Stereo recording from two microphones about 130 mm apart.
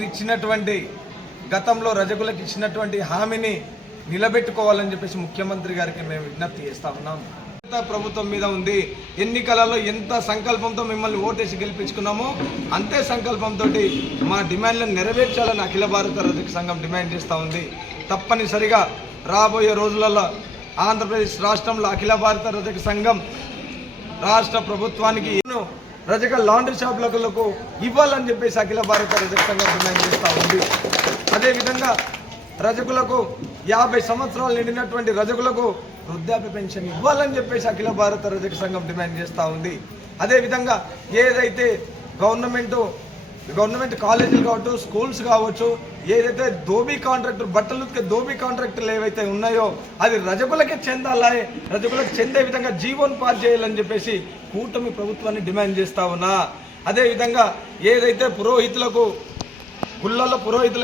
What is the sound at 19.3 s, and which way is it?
A man's voice, 20° right (ahead or behind).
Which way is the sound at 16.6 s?
Centre (ahead or behind).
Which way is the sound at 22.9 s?
10° right (ahead or behind).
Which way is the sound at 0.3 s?
Centre (ahead or behind).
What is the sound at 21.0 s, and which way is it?
A man's voice, 20° right (ahead or behind).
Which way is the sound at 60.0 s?
20° right (ahead or behind).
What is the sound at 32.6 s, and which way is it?
A man's voice, centre (ahead or behind).